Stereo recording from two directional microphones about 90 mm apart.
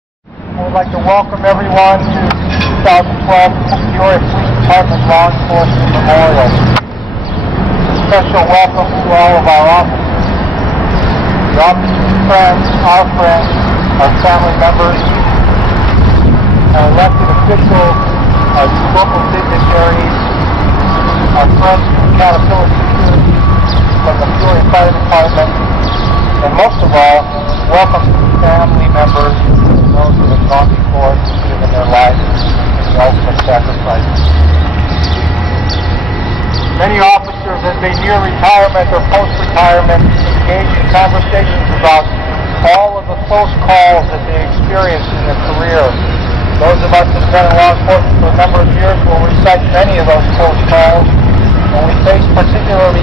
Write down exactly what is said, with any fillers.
I would like to welcome everyone to the two thousand twelve Peoria Police Department Law Enforcement Memorial. Special welcome to all of our officers, the officers' friends, our friends, our family members, our elected officials, our local dignitaries, our friends from Caterpillar Security, from the Peoria Fire Department, and most of all, welcome to the family members and those who have gone before us and given their lives in the ultimate sacrifice. Many officers, as they near retirement or post-retirement, engage in conversations about all of the close calls that they experienced in their career. Those of us that have been in law enforcement for a number of years will recite many of those close calls when we face particularly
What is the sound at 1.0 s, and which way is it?
Speech, centre (ahead or behind).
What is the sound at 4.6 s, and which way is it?
Speech, 15° right (ahead or behind).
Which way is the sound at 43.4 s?
Centre (ahead or behind).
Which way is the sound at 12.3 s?
35° right (ahead or behind).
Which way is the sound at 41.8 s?
5° right (ahead or behind).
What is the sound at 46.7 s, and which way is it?
Speech, centre (ahead or behind).